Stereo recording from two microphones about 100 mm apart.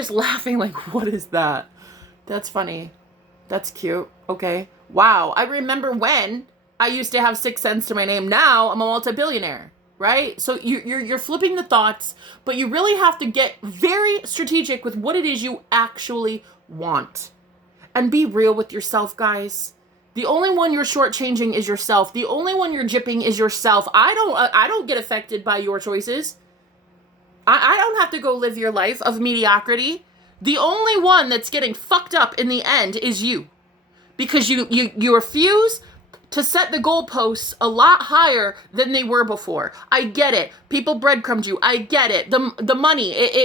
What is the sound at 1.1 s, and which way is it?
A woman's voice, 35° right (ahead or behind).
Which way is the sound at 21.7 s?
35° right (ahead or behind).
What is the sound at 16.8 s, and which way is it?
A woman's voice, 30° right (ahead or behind).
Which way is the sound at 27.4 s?
40° right (ahead or behind).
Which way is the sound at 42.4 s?
65° right (ahead or behind).